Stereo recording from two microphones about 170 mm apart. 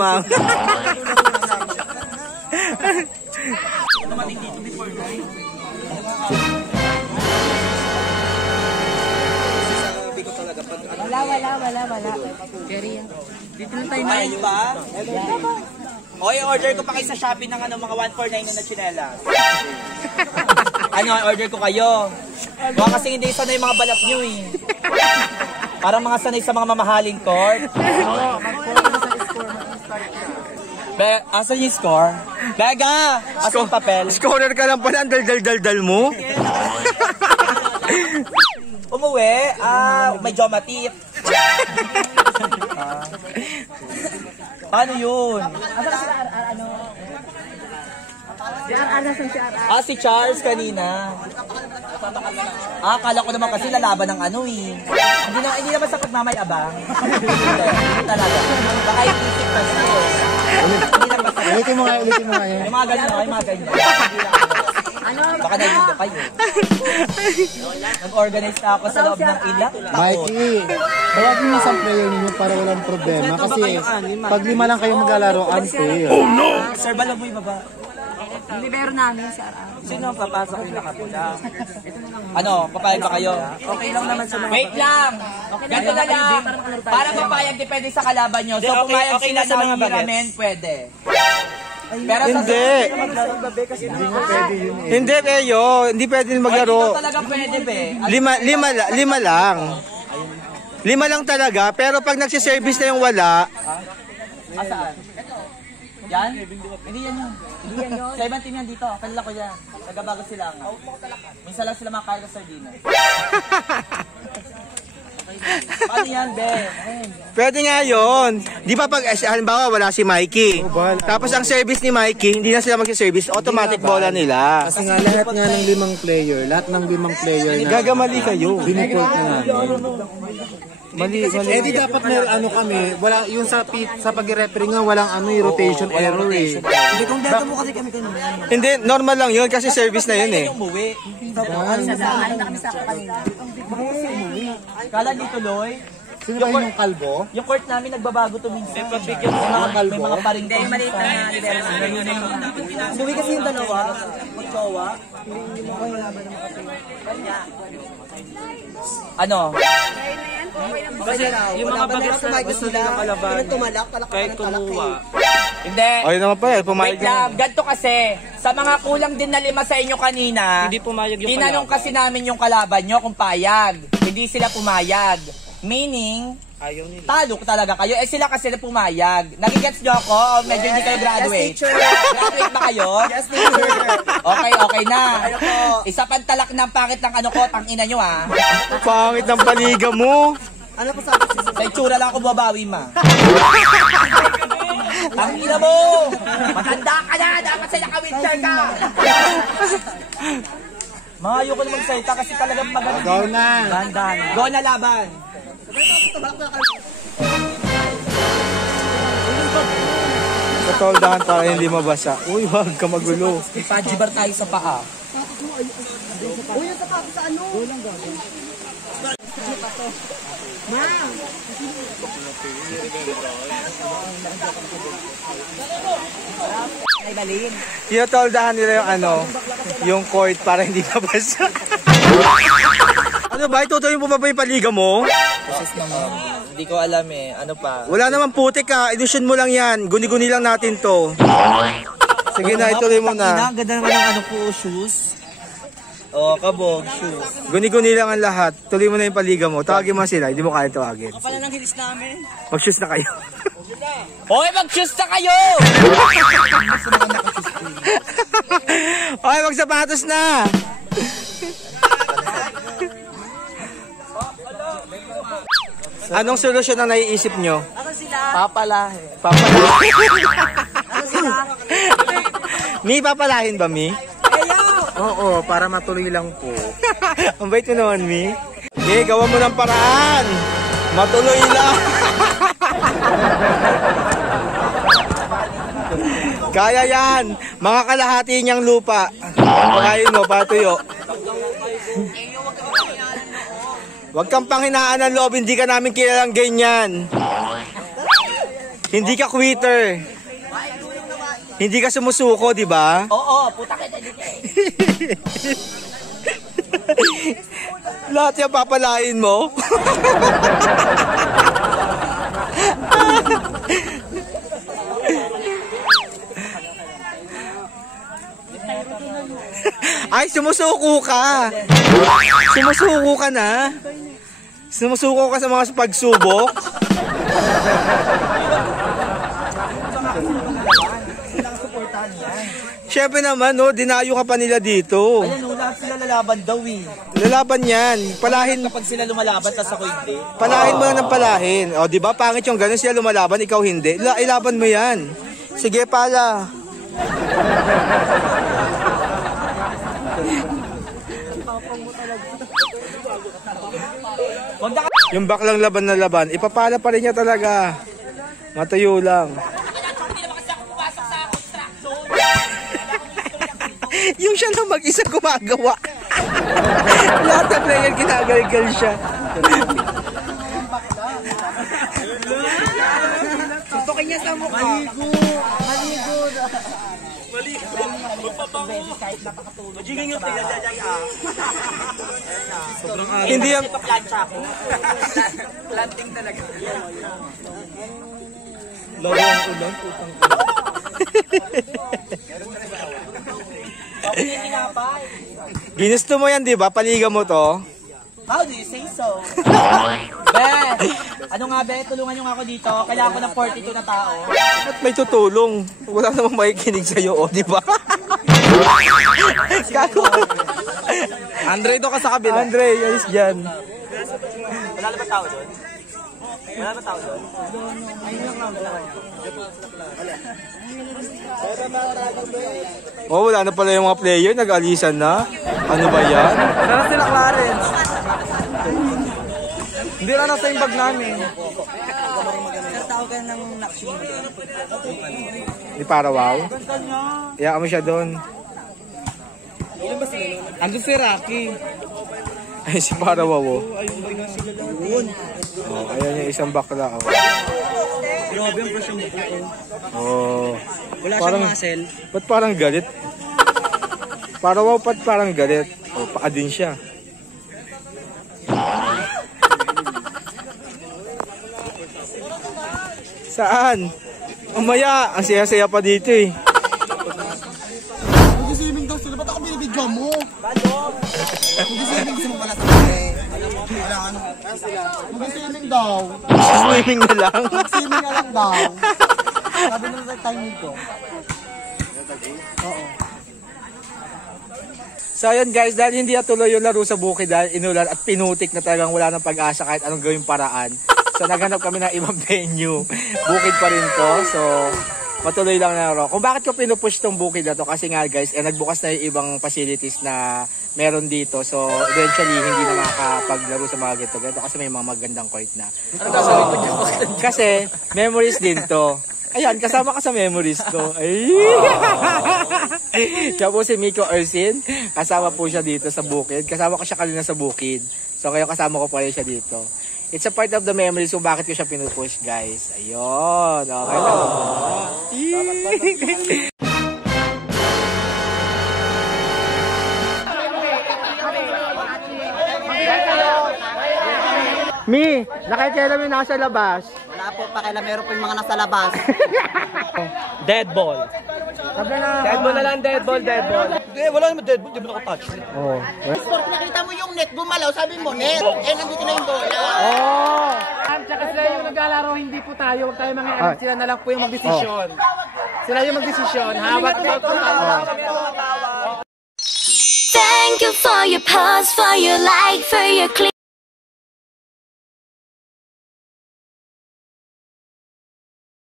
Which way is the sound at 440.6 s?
60° left (ahead or behind).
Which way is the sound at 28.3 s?
5° left (ahead or behind).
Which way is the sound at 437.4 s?
5° left (ahead or behind).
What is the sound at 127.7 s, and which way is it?
A man's voice, 10° right (ahead or behind).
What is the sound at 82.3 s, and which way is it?
A man's voice, 30° left (ahead or behind).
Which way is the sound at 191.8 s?
20° left (ahead or behind).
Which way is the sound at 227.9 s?
Centre (ahead or behind).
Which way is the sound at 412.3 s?
5° right (ahead or behind).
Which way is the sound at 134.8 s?
5° left (ahead or behind).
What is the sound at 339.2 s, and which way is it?
Speech, 25° left (ahead or behind).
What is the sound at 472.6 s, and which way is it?
Vehicle, centre (ahead or behind).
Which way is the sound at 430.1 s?
15° left (ahead or behind).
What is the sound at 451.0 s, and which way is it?
Speech, 80° left.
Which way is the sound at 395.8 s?
Centre (ahead or behind).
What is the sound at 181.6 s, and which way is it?
Speech, centre (ahead or behind).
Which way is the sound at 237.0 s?
30° left (ahead or behind).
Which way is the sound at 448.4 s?
80° left.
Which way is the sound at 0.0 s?
10° right (ahead or behind).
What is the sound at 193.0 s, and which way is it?
Boing, centre (ahead or behind).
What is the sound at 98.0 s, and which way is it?
A man's voice, centre (ahead or behind).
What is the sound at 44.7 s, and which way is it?
A man's voice, 10° left (ahead or behind).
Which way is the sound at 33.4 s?
5° left (ahead or behind).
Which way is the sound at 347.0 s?
Centre (ahead or behind).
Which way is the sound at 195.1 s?
20° left (ahead or behind).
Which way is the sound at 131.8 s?
45° right (ahead or behind).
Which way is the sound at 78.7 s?
90° left.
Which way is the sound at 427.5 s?
Centre (ahead or behind).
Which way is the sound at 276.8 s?
5° right (ahead or behind).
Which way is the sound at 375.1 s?
Centre (ahead or behind).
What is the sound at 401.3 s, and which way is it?
Speech, 35° left (ahead or behind).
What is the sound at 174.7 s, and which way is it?
A woman's voice, 20° left (ahead or behind).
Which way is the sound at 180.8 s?
25° left (ahead or behind).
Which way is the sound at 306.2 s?
Centre (ahead or behind).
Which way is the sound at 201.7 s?
65° left (ahead or behind).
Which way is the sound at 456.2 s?
5° left (ahead or behind).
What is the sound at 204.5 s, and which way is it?
A man's voice, 60° right (ahead or behind).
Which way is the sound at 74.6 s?
Centre (ahead or behind).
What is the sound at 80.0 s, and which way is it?
Speech, 20° left (ahead or behind).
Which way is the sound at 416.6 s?
10° left (ahead or behind).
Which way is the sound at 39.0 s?
15° left (ahead or behind).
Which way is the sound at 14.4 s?
35° right (ahead or behind).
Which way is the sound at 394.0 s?
Centre (ahead or behind).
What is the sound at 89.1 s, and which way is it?
A man's voice, 40° left (ahead or behind).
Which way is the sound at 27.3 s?
10° left (ahead or behind).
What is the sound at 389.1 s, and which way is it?
Speech, centre (ahead or behind).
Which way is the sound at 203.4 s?
15° right (ahead or behind).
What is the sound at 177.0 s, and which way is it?
A woman's voice, 20° left (ahead or behind).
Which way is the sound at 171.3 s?
25° left (ahead or behind).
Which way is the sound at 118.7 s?
Centre (ahead or behind).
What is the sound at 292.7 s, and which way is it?
Music, centre (ahead or behind).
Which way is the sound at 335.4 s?
20° left (ahead or behind).